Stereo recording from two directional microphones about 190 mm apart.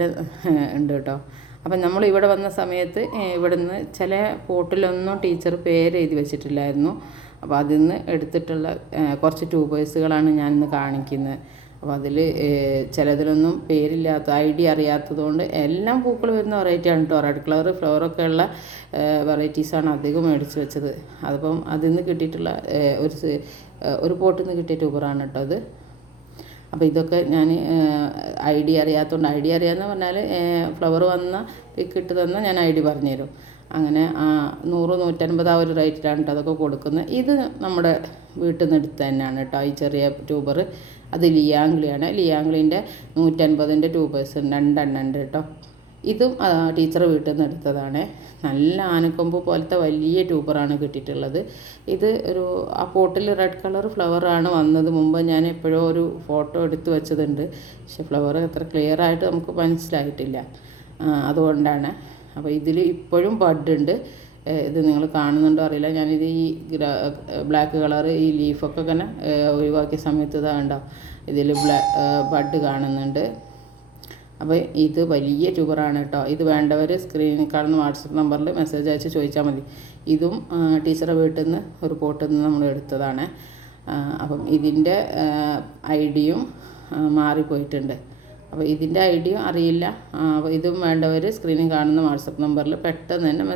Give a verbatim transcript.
ഉണ്ട് കേട്ടോ. അപ്പം നമ്മൾ ഇവിടെ വന്ന സമയത്ത് ഇവിടുന്ന് ചില പോട്ടിലൊന്നും ടീച്ചർ പേര് എഴുതി വെച്ചിട്ടില്ലായിരുന്നു. അപ്പോൾ അതിൽ നിന്ന് എടുത്തിട്ടുള്ള കുറച്ച് ട്യൂബേഴ്സുകളാണ് ഞാനിന്ന് കാണിക്കുന്നത്. അപ്പോൾ അതിൽ ചിലതിലൊന്നും പേരില്ലാത്ത ഐഡിയ അറിയാത്തതുകൊണ്ട് എല്ലാം പൂക്കൾ വരുന്ന വെറൈറ്റിയാണ് കേട്ടോ. റെഡ് കളർ ഫ്ലവറൊക്കെ ഉള്ള വെറൈറ്റീസാണ് അധികം മേടിച്ച് വെച്ചത്. അതിപ്പം അതിൽ നിന്ന് കിട്ടിയിട്ടുള്ള ഒരു ഒരു പോട്ടിൽ നിന്ന് കിട്ടിയ ട്യൂബറാണ് കേട്ടോ അത്. അപ്പോൾ ഇതൊക്കെ ഞാൻ ഐഡിയ അറിയാത്തതുകൊണ്ട് ഐഡിയ അറിയാമെന്ന് പറഞ്ഞാൽ ഫ്ലവർ വന്ന പിക്ക് ഇട്ട് തന്നാൽ ഞാൻ ഐഡിയ പറഞ്ഞുതരും. അങ്ങനെ നൂറ് നൂറ്റൻപത് ആ ഒരു റേറ്റിലാണ് കേട്ടോ അതൊക്കെ കൊടുക്കുന്നത്. ഇത് നമ്മുടെ വീട്ടിൽ നിന്ന് എടുത്ത് തന്നെയാണ് കേട്ടോ ഈ ചെറിയ ട്യൂബർ. അത് ലിയാംഗ്ലിയാണ്. ലിയാംഗ്ലിൻ്റെ നൂറ്റൻപതിൻ്റെ ട്യൂബേഴ്സ് രണ്ടെണ്ണം ഉണ്ട് കേട്ടോ. ഇതും ടീച്ചർ വീട്ടിൽ നിന്ന് എടുത്തതാണ്. നല്ല ആനക്കൊമ്പ് പോലത്തെ വലിയ ട്യൂബറാണ് കിട്ടിയിട്ടുള്ളത്. ഇത് ഒരു ആ പോട്ടിൽ റെഡ് കളർ ഫ്ലവറാണ് വന്നത്. മുമ്പ് ഞാൻ എപ്പോഴോ ഒരു ഫോട്ടോ എടുത്ത് വെച്ചതുണ്ട്. പക്ഷെ ഫ്ലവർ അത്ര ക്ലിയർ ആയിട്ട് നമുക്ക് മനസ്സിലായിട്ടില്ല, അതുകൊണ്ടാണ്. അപ്പോൾ ഇതിൽ ഇപ്പോഴും ബഡ് ഉണ്ട്. ഇത് നിങ്ങൾ കാണുന്നുണ്ടോ അറിയില്ല. ഞാനിത് ഈ ബ്ലാക്ക് കളർ ഈ ലീഫൊക്കെ ഇങ്ങനെ ഒഴിവാക്കിയ സമയത്ത് ഇതാണ്ടോ ഇതിൽ ബ്ലാ ബഡ് കാണുന്നുണ്ട്. അപ്പോൾ ഇത് വലിയ ട്യൂബറാണ് കേട്ടോ. ഇത് വേണ്ടവർ സ്ക്രീനിൽ കാണുന്ന വാട്സപ്പ് നമ്പറിൽ മെസ്സേജ് അയച്ച് ചോദിച്ചാൽ മതി. ഇതും ടീച്ചറെ വീട്ടിൽ നിന്ന് ഒരു പോട്ടിൽ നിന്ന് നമ്മൾ എടുത്തതാണ്. അപ്പം ഇതിൻ്റെ ഐഡിയും മാറിപ്പോയിട്ടുണ്ട്. അപ്പോൾ ഇതിൻ്റെ ഐഡിയ അറിയില്ല. അപ്പോൾ ഇതും വേണ്ടവർ സ്ക്രീനിൽ കാണുന്ന വാട്സപ്പ് നമ്പറിൽ പെട്ടെന്ന് തന്നെ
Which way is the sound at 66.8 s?
40° right (ahead or behind).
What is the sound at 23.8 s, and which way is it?
A woman's voice, 30° right (ahead or behind).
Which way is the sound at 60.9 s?
35° right (ahead or behind).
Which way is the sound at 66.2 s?
10° right (ahead or behind).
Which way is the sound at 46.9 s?
40° right (ahead or behind).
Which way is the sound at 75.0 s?
40° right (ahead or behind).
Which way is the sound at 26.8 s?
35° right (ahead or behind).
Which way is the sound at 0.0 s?
30° right (ahead or behind).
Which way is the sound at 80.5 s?
35° right (ahead or behind).